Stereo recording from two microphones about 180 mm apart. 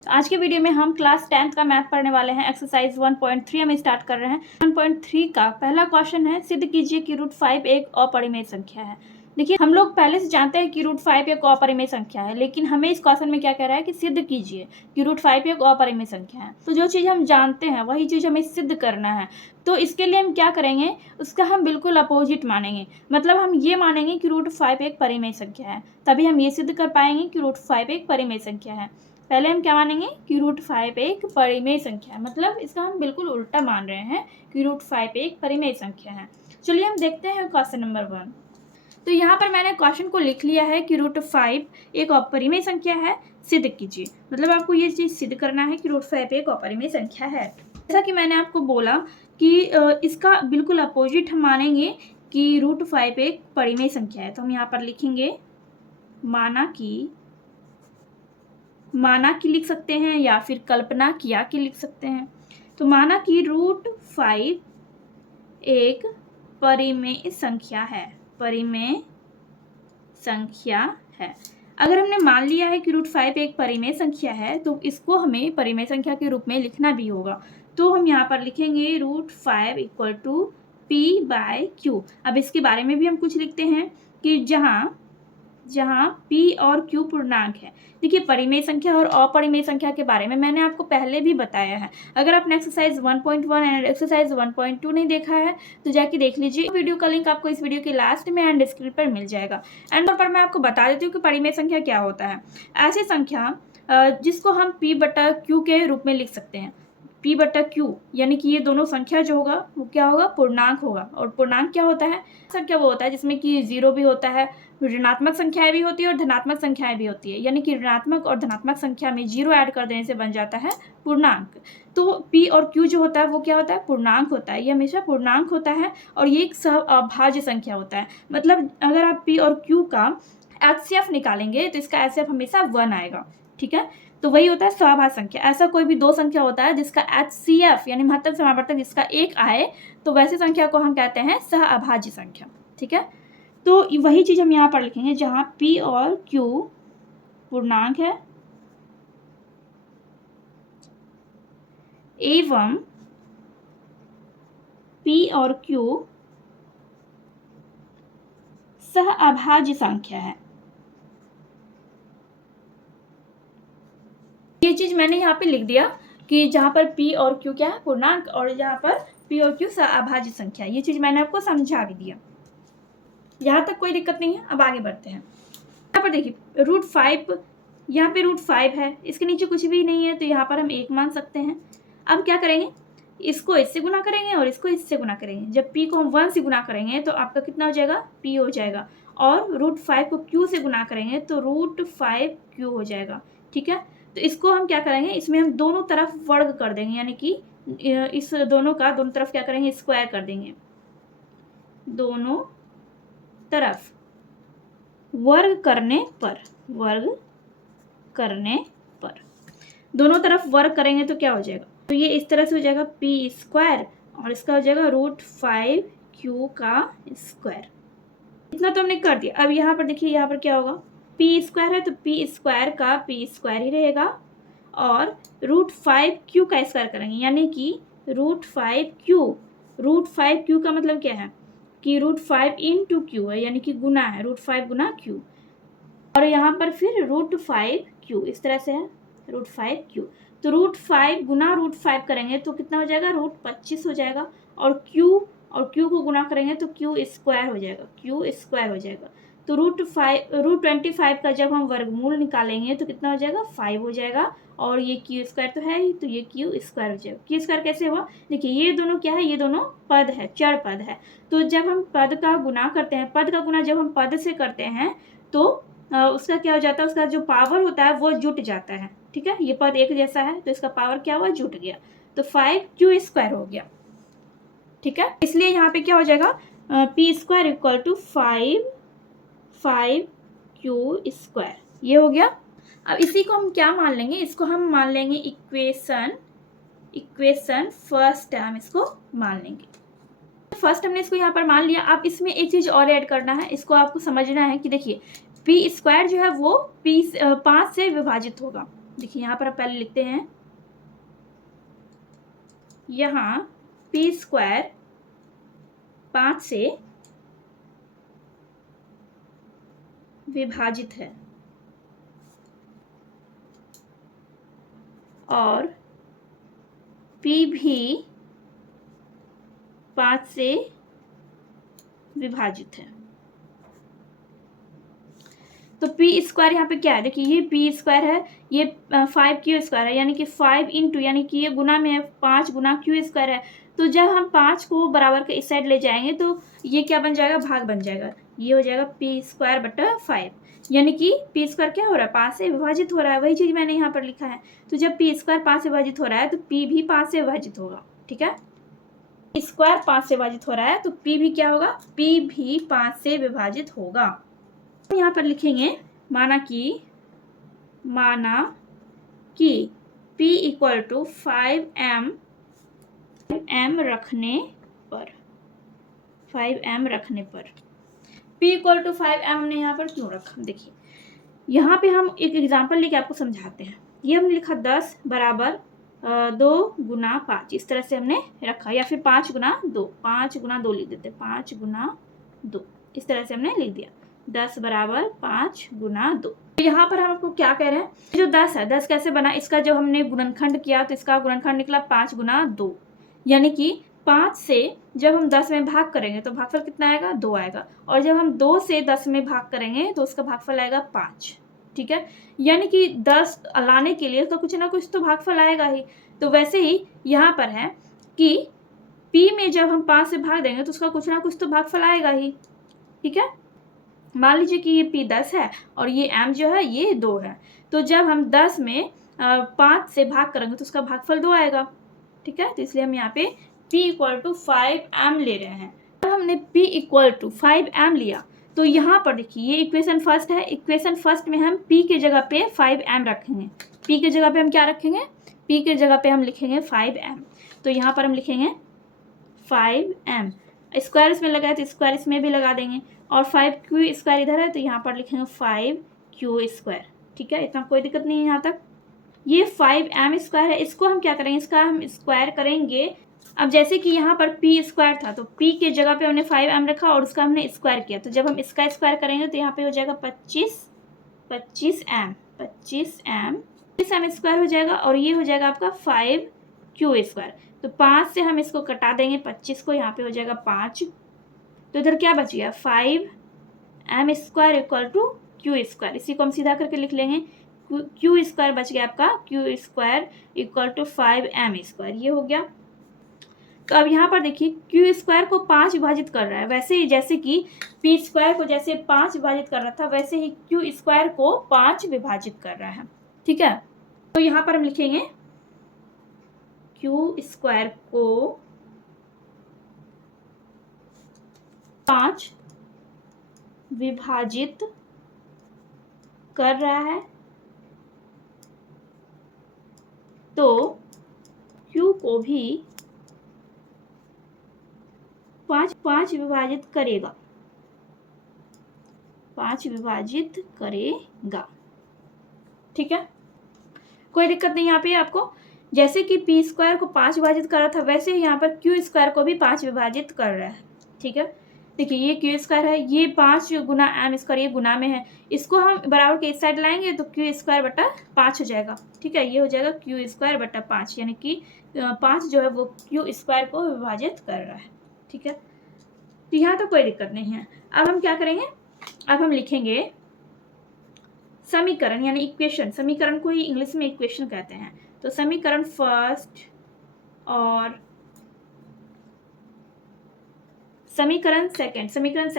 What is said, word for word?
आज के वीडियो में हम क्लास टेंथ का मैथ पढ़ने वाले हैं। एक्सरसाइज वन पॉइंट थ्री हम स्टार्ट कर रहे हैं। वन पॉइंट थ्री का पहला क्वेश्चन है, सिद्ध कीजिए कि रूट फाइव एक अपरिमेय संख्या है। देखिए, हम लोग पहले से जानते हैं कि रूट फाइव एक अपरिमेय संख्या है, लेकिन हमें इस क्वेश्चन में क्या कह रहा है कि सिद्ध कीजिए कि रूट फाइव एक अपरिमेय संख्या है। तो जो चीज़ हम जानते हैं वही चीज़ हमें सिद्ध करना है। तो इसके लिए हम क्या करेंगे, उसका हम बिल्कुल अपोजिट मानेंगे। मतलब हम ये मानेंगे कि रूट फाइव एक परिमेय संख्या है, तभी हम ये सिद्ध कर पाएंगे कि रूट फाइव एक परिमेय संख्या है। पहले हम क्या मानेंगे कि रूट फाइव एक परिमेय संख्या है, मतलब इसका हम बिल्कुल उल्टा मान रहे हैं कि रूट फाइव एक परिमेय संख्या है। चलिए हम देखते हैं क्वेश्चन नंबर वन। तो यहाँ पर मैंने क्वेश्चन को लिख लिया है कि रूट फाइव एक अपरिमेय संख्या है, सिद्ध कीजिए। मतलब आपको ये चीज़ सिद्ध करना है कि रूट फाइव एक अपरिमेय संख्या है। जैसा कि मैंने आपको बोला कि इसका बिल्कुल अपोजिट हम मानेंगे कि रूट फाइव एक परिमेय संख्या है। तो हम यहाँ पर लिखेंगे माना कि, माना कि लिख सकते हैं या फिर कल्पना किया कि लिख सकते हैं। तो माना कि रूट फाइव एक परिमेय संख्या है, परिमेय संख्या है। अगर हमने मान लिया है कि रूट फाइव एक परिमेय संख्या है तो इसको हमें परिमेय संख्या के रूप में लिखना भी होगा। तो हम यहाँ पर लिखेंगे root five equal to P bye Q. अब इसके बारे में भी हम कुछ लिखते हैं कि जहाँ जहाँ p और q पूर्णांक है। देखिए, परिमेय संख्या और अपरिमेय संख्या के बारे में मैंने आपको पहले भी बताया है। अगर आपने exercise one point one and exercise one point two नहीं देखा है तो जाके देख लीजिए। वीडियो का लिंक आपको इस वीडियो के लास्ट में एंड स्क्रीन पर मिल जाएगा। एंड पर मैं आपको बता देती हूँ कि परिमेय संख्या क्या होता है। ऐसी संख्या जिसको हम p बटा q के रूप में लिख सकते हैं। p बटा q यानी कि ये दोनों संख्या जो होगा वो क्या होगा, पूर्णांक होगा। और पूर्णांक क्या होता है, संख्या वो होता है जिसमें कि जीरो भी होता है, ऋणात्मक संख्याएं भी होती है और धनात्मक संख्याएं भी होती है। यानी कि ऋणात्मक और धनात्मक संख्या में जीरो ऐड कर देने से बन जाता है पूर्णांक। तो p और q जो होता है वो क्या होता है, पूर्णांक होता है। ये हमेशा पूर्णांक होता है और ये एक सहअभाज्य संख्या होता है। मतलब अगर आप p और q का एच सी एफ निकालेंगे तो इसका एच सी एफ हमेशा वन आएगा। ठीक है, तो वही होता है सहअभाज्य संख्या। ऐसा कोई भी दो संख्या होता है जिसका एच सी एफ यानी महत्तम समावर्तक जिसका एक आए तो वैसे संख्या को हम कहते हैं सहअभाज्य संख्या। ठीक है, तो वही चीज़ हम यहाँ पर लिखेंगे जहाँ p और q पूर्णांक है एवं p और q सहअभाज्य संख्या है। ये चीज़ मैंने यहाँ पे लिख दिया कि जहाँ पर p और q क्या है, पूर्णांक, और जहाँ पर p और q सहअभाज्य संख्या। ये चीज़ मैंने आपको समझा भी दिया। यहाँ तक कोई दिक्कत नहीं है। अब आगे बढ़ते हैं। यहाँ पर देखिए रूट फाइव, यहाँ पे रूट फाइव है, इसके नीचे कुछ भी नहीं है तो यहाँ पर हम एक मान सकते हैं। अब क्या करेंगे, इसको इससे गुना करेंगे और इसको इससे गुना करेंगे। जब p को हम वन से गुना करेंगे तो आपका कितना हो जाएगा, p हो जाएगा। और रूट फाइव को q से गुना करेंगे तो रूट फाइव q हो जाएगा। ठीक है, तो इसको हम क्या करेंगे, इसमें हम दोनों तरफ वर्ग कर देंगे, यानी कि इस दोनों का दोनों तरफ क्या करेंगे, स्क्वायर कर देंगे। दोनों तरफ वर्ग करने पर, वर्ग करने पर दोनों तरफ वर्ग करेंगे तो क्या हो जाएगा, तो ये इस तरह से हो जाएगा पी स्क्वायर और इसका हो जाएगा रूट फाइव क्यू का स्क्वायर। इतना तो हमने कर दिया। अब यहाँ पर देखिए, यहाँ पर क्या होगा, पी स्क्वायर है तो पी स्क्वायर का पी स्क्वायर ही रहेगा और रूट फाइव क्यू का स्क्वायर करेंगे, यानी कि root five Q. Root five Q का मतलब क्या है कि root five in to Q है, यानी कि गुना है, रूट फाइव गुना क्यू। और यहाँ पर फिर रूट फाइव क्यू इस तरह से है, रूट फाइव क्यू। तो रूट फाइव गुना रूट फाइव करेंगे तो कितना हो जाएगा, रूट पच्चीस हो जाएगा। और क्यू और क्यू को गुना करेंगे तो क्यू स्क्वायर हो जाएगा, क्यू स्क्वायर हो जाएगा। तो root five root twenty five का जब हम वर्गमूल निकालेंगे तो कितना हो जाएगा, फाइव हो जाएगा। और ये क्यू स्क्वायर तो है ही, तो ये क्यू स्क्वायर हो जाएगा। क्यू स्क्वायर कैसे हुआ, देखिए ये दोनों क्या है, ये दोनों पद है, चर पद है। तो जब हम पद का गुना करते हैं, पद का गुना जब हम पद से करते हैं तो आ, उसका क्या हो जाता है, उसका जो पावर होता है वो जुट जाता है। ठीक है, ये पद एक जैसा है तो इसका पावर क्या हुआ, जुट गया। तो फाइव क्यू स्क्वायर हो गया। ठीक है, इसलिए यहाँ पे क्या हो जाएगा, P square equal to five five Q square, ये हो गया। अब इसी को हम क्या मान लेंगे, इसको हम मान लेंगे इक्वेशन इक्वेशन फर्स्ट हम इसको मान लेंगे। फर्स्ट हमने इसको यहाँ पर मान लिया। अब इसमें एक चीज़ और ऐड करना है, इसको आपको समझना है कि देखिए पी स्क्वायर जो है वो पी पाँच से विभाजित होगा। देखिए यहाँ पर आप पहले लिखते हैं, यहाँ पी स्क्वायर पाँच से विभाजित है और पी भी पाँच से विभाजित है। तो पी स्क्वायर यहाँ पे क्या है, देखिए ये पी स्क्वायर है, ये फाइव क्यू स्क्वायर है, यानी कि फाइव इंटू यानी कि ये गुना में है पाँच गुना क्यू स्क्वायर है। तो जब हम पाँच को बराबर के इस साइड ले जाएंगे तो ये क्या बन जाएगा, भाग बन जाएगा। ये हो जाएगा पी स्क्वायर बटा फाइव, यानी कि पी स्क्वायर क्या हो रहा है, पाँच से विभाजित हो रहा है। वही चीज़ मैंने यहाँ पर लिखा है। तो जब पी स्क्वायर पाँच से विभाजित हो रहा है तो पी भी पाँच से विभाजित होगा। ठीक है, स्क्वायर पाँच से विभाजित हो रहा है तो पी भी क्या होगा, पी भी पाँच से विभाजित होगा। तो यहाँ पर लिखेंगे माना कि माना कि P equal to five M M रखने पर फाइव एम रखने पर P equal to five M हमने यहाँ पर क्यों रखा, देखिए यहाँ पे हम एक एग्जांपल लेके आपको समझाते हैं। ये हमने लिखा दस बराबर दो गुना पाँच, इस तरह से हमने रखा, या फिर पाँच गुना दो, पाँच गुना दो लिख देते, पाँच गुना दो, इस तरह से हमने लिख दिया दस बराबर पाँच गुना दो। यहाँ पर हम आपको क्या कह रहे हैं, जो दस है, दस कैसे बना, इसका जब हमने गुणनखंड किया तो इसका गुणनखंड निकला पाँच गुना दो, यानी कि पाँच से जब हम दस में भाग करेंगे तो भागफल कितना आएगा, दो आएगा, और जब हम दो से दस में भाग करेंगे तो उसका भागफल आएगा पाँच। ठीक है, यानी कि दस लाने के लिए तो कुछ ना कुछ तो भागफल आएगा ही। तो वैसे ही यहाँ पर है कि P में जब हम पाँच से भाग देंगे तो उसका कुछ ना कुछ तो भागफल आएगा ही। ठीक है, मान लीजिए कि ये P दस है और ये M जो है ये दो है, तो जब हम दस में पाँच से भाग करेंगे तो उसका भागफल दो आएगा। ठीक है, तो इसलिए हम यहाँ पे P equal to five M ले रहे हैं। जब हमने P equal to five M लिया तो यहाँ पर देखिए ये इक्वेशन फर्स्ट है, इक्वेशन फर्स्ट में हम P के जगह पे फाइव एम रखेंगे। P के जगह पे हम क्या रखेंगे, P के जगह पे हम लिखेंगे फाइव एम। तो यहाँ पर हम लिखेंगे फाइव एम, स्क्वायर इसमें लगा है तो स्क्वायर इसमें भी लगा देंगे, और फाइव क्यू स्क्वायर इधर है तो यहाँ पर लिखेंगे फाइव क्यू स्क्वायर। ठीक है, इतना कोई दिक्कत नहीं है यहाँ तक। ये फाइव एम स्क्वायर है, इसको हम क्या करेंगे, इसका हम स्क्वायर करेंगे। अब जैसे कि यहाँ पर P स्क्वायर था तो P के जगह पे हमने फाइव एम रखा और उसका हमने स्क्वायर किया, तो जब हम इसका स्क्वायर करेंगे तो यहाँ पे हो जाएगा पच्चीस पच्चीस एम पच्चीस एम पच्चीस एम स्क्वायर हो जाएगा, और ये हो जाएगा आपका फाइव क्यू स्क्वायर। तो पाँच से हम इसको कटा देंगे पच्चीस को, यहाँ पे हो जाएगा पाँच, तो इधर क्या बच गया, five M square equal to Q square. इसी को हम सीधा करके लिख लेंगे, क्यू स्क्वायर बच गया आपका, Q square equal to five M square, ये हो गया। तो अब यहाँ पर देखिए क्यू स्क्वायर को पाँच विभाजित कर रहा है, वैसे ही जैसे कि पी स्क्वायर को जैसे पाँच विभाजित कर रहा था वैसे ही क्यू स्क्वायर को पाँच विभाजित कर रहा है। ठीक है, तो यहाँ पर हम लिखेंगे क्यू स्क्वायर को पाँच विभाजित कर रहा है, तो क्यू को भी पाँच पाँच विभाजित करेगा पाँच विभाजित करेगा। ठीक है, कोई दिक्कत नहीं यहाँ पे आपको। जैसे कि पी स्क्वायर को पाँच विभाजित कर रहा था वैसे ही यहाँ पर क्यू स्क्वायर को भी पाँच विभाजित कर रहा है। ठीक है, देखिए ये क्यू स्क्वायर है, ये पाँच गुना एम स्क्वायर ये गुना में है, इसको हम बराबर के इस साइड लाएंगे तो क्यू स्क्वायर बटा पाँच हो जाएगा। ठीक है, ये हो जाएगा क्यू स्क्वायर बटा पाँच, यानी कि पाँच जो है वो क्यू स्क्वायर को विभाजित कर रहा है। ठीक है, तो यहाँ तो कोई दिक्कत नहीं है। अब हम क्या करेंगे, अब हम लिखेंगे समीकरण यानी इक्वेशन। समीकरण को ही इंग्लिश में इक्वेशन कहते हैं। तो समीकरण फर्स्ट और समीकरण सेकंड, समीकरण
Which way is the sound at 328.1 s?
50° left (ahead or behind).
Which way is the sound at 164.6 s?
45° left (ahead or behind).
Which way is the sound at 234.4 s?
55° left (ahead or behind).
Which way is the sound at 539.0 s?
55° left (ahead or behind).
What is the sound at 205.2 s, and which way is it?
Speech, 45° left (ahead or behind).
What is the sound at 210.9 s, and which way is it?
A woman's voice, 50° left (ahead or behind).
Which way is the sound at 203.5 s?
55° left (ahead or behind).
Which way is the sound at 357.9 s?
55° left (ahead or behind).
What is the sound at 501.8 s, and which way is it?
A woman's voice, 40° left (ahead or behind).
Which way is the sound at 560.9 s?
45° left (ahead or behind).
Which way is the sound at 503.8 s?
35° left (ahead or behind).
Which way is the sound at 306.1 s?
55° left (ahead or behind).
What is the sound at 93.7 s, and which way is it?
A woman's voice, 50° left (ahead or behind).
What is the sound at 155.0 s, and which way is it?
A woman's voice, 35° left (ahead or behind).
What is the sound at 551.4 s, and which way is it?
A woman's voice, 55° left (ahead or behind).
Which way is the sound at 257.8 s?
50° left (ahead or behind).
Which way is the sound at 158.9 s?
35° left (ahead or behind).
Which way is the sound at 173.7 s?
40° left (ahead or behind).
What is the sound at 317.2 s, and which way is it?
A woman's voice, 50° left (ahead or behind).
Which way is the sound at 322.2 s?
50° left (ahead or behind).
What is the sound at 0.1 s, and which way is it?
A woman's voice, 40° left (ahead or behind).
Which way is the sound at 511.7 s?
45° left (ahead or behind).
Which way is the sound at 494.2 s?
55° left (ahead or behind).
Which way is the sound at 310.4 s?
55° left (ahead or behind).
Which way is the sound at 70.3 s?
60° left (ahead or behind).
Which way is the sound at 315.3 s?
50° left (ahead or behind).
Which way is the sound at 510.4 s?
45° left (ahead or behind).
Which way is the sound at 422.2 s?
55° left (ahead or behind).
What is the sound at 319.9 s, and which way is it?
A woman's voice, 45° left (ahead or behind).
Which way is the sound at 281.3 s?
45° left (ahead or behind).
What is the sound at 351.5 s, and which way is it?
A woman's voice, 50° left (ahead or behind).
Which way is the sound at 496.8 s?
55° left (ahead or behind).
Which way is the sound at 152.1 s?
50° left (ahead or behind).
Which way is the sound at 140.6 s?
55° left (ahead or behind).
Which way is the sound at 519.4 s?
45° left (ahead or behind).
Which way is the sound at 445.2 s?
45° left (ahead or behind).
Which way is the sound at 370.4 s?
55° left (ahead or behind).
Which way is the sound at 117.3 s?
55° left (ahead or behind).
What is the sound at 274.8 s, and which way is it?
A woman's voice, 40° left (ahead or behind).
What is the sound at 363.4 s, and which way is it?
A woman's voice, 45° left (ahead or behind).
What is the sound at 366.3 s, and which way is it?
A woman's voice, 45° left (ahead or behind).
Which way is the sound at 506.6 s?
40° left (ahead or behind).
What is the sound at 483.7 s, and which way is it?
Speech, 50° left (ahead or behind).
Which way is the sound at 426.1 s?
50° left (ahead or behind).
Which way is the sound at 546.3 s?
55° left (ahead or behind).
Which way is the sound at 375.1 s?
45° left (ahead or behind).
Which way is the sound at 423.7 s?
40° left (ahead or behind).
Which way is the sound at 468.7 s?
45° left (ahead or behind).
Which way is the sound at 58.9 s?
55° left (ahead or behind).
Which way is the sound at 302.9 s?
55° left (ahead or behind).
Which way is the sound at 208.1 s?
45° left (ahead or behind).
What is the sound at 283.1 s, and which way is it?
A woman's voice, 60° left (ahead or behind).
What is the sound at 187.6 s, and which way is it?
Speech, 55° left (ahead or behind).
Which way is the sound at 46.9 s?
45° left (ahead or behind).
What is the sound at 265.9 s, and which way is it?
Speech, 50° left (ahead or behind).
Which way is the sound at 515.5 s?
45° left (ahead or behind).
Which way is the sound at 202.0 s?
55° left (ahead or behind).